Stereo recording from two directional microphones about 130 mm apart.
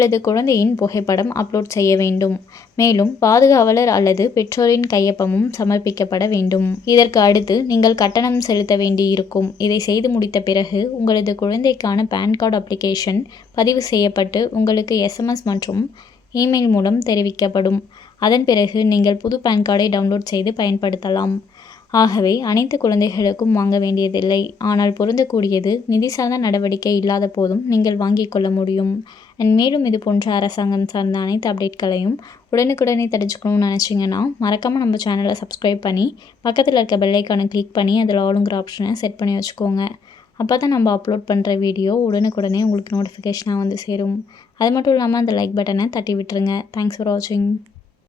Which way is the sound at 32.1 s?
25° left (ahead or behind).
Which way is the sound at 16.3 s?
30° left (ahead or behind).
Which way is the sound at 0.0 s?
25° left (ahead or behind).